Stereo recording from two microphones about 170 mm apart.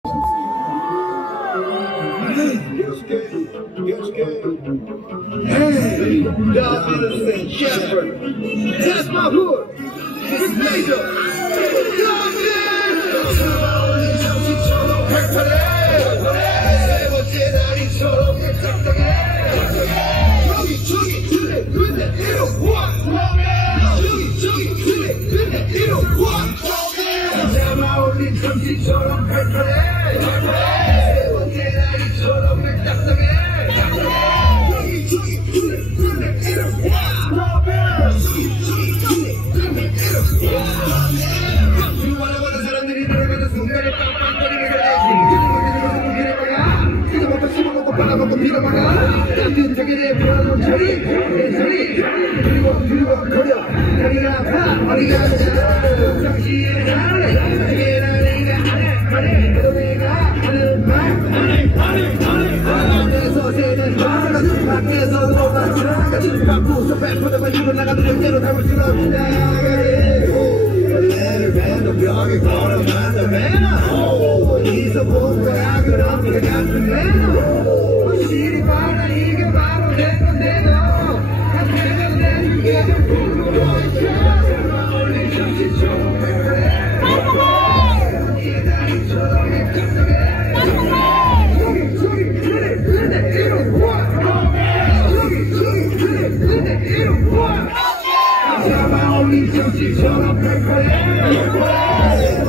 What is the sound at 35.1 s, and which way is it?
Music, 50° left (ahead or behind).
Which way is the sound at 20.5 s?
50° left (ahead or behind).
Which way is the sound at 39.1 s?
45° left (ahead or behind).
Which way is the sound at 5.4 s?
50° left (ahead or behind).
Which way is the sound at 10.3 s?
55° left (ahead or behind).